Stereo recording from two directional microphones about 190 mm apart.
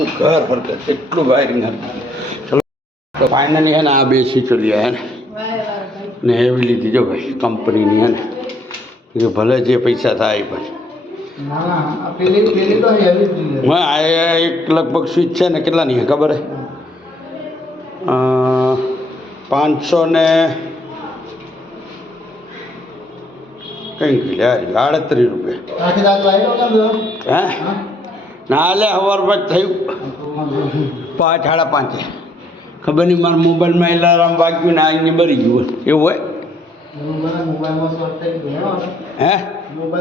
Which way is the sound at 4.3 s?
20° right (ahead or behind).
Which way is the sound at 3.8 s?
40° right (ahead or behind).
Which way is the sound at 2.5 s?
10° left (ahead or behind).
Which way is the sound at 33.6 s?
15° right (ahead or behind).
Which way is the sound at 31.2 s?
40° left (ahead or behind).